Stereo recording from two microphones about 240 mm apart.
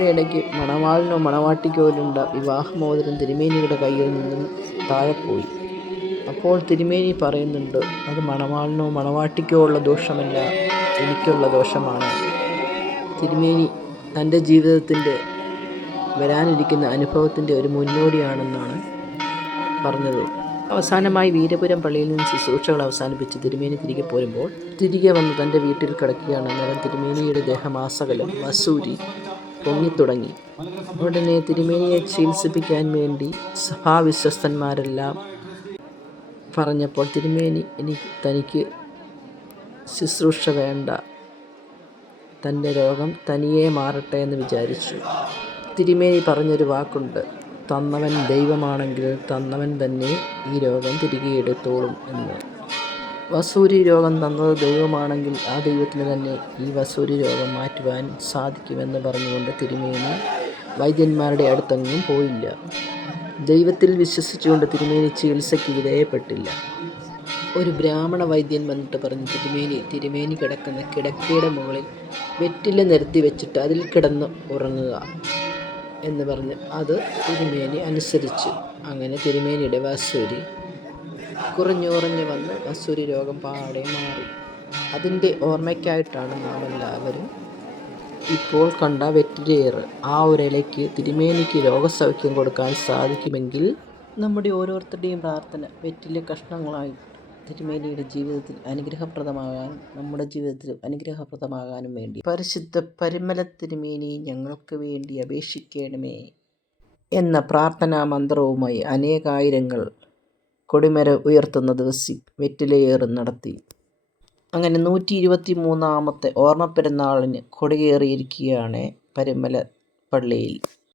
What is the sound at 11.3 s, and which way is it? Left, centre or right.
Speech, centre.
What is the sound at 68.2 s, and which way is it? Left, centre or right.
A man's voice, centre.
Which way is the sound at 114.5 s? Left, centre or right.
Left.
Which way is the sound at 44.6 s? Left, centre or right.
Left.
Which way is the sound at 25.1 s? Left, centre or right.
Centre.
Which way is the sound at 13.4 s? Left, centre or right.
Centre.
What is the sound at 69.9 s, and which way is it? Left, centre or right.
Speech, left.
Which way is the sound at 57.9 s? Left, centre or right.
Centre.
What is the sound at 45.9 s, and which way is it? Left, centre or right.
Speech, centre.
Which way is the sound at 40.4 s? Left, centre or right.
Centre.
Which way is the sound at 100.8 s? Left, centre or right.
Centre.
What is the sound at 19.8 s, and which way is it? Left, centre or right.
Speech, centre.